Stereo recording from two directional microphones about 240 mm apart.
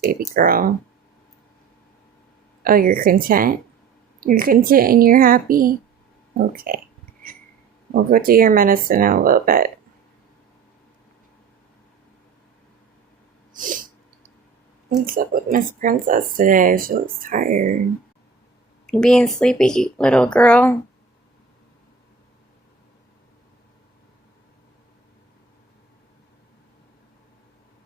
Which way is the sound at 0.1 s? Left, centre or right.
Right.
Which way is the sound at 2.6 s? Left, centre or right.
Right.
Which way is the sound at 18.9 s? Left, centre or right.
Centre.